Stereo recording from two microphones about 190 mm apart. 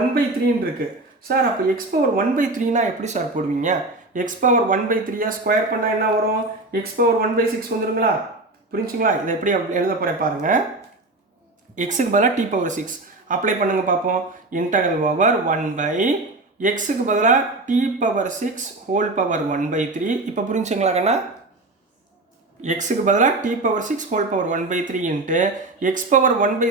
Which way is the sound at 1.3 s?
50° right (ahead or behind).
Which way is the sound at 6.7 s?
50° right (ahead or behind).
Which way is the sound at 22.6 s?
40° right (ahead or behind).